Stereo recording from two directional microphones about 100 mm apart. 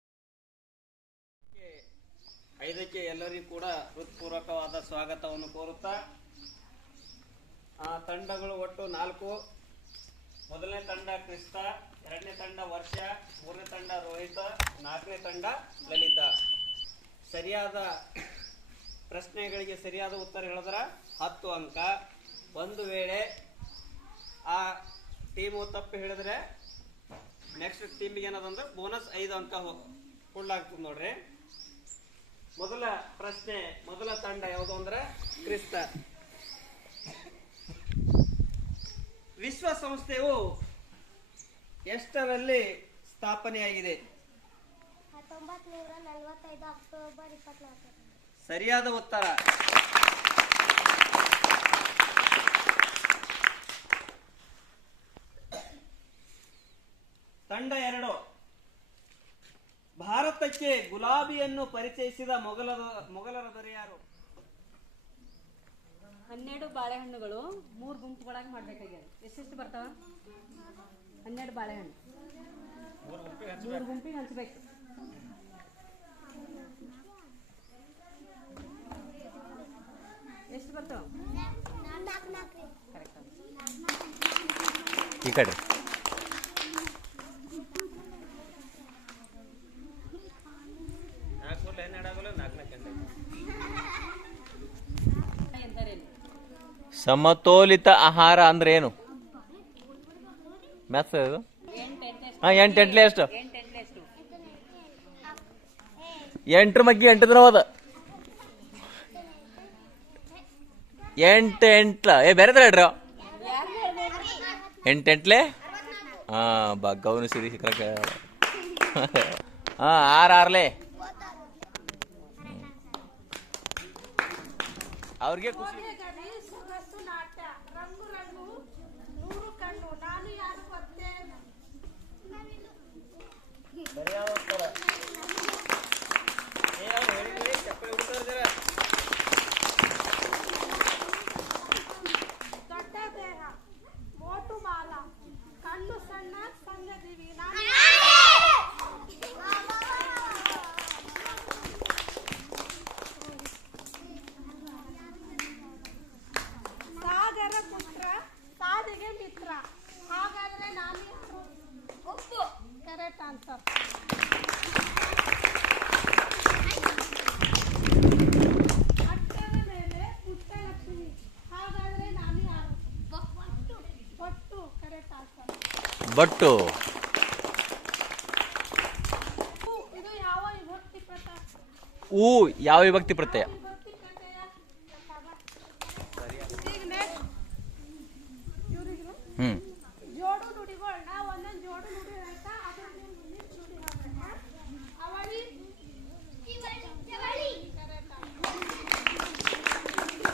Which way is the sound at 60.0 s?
30° left (ahead or behind).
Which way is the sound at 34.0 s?
30° left (ahead or behind).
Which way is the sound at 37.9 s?
5° left (ahead or behind).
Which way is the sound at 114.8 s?
Centre (ahead or behind).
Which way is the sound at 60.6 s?
25° left (ahead or behind).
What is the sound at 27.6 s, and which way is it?
A man's voice, 50° left (ahead or behind).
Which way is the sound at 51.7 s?
20° right (ahead or behind).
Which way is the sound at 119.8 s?
15° left (ahead or behind).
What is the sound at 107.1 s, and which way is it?
A man's voice, 40° left (ahead or behind).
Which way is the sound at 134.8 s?
20° right (ahead or behind).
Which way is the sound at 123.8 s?
30° right (ahead or behind).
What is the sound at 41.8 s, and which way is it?
Speech, 30° left (ahead or behind).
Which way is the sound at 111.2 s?
10° right (ahead or behind).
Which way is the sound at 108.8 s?
20° right (ahead or behind).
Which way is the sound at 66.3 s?
15° left (ahead or behind).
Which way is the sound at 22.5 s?
30° left (ahead or behind).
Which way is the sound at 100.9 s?
20° right (ahead or behind).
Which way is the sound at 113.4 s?
35° left (ahead or behind).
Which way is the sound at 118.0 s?
Centre (ahead or behind).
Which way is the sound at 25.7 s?
30° left (ahead or behind).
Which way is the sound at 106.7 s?
25° left (ahead or behind).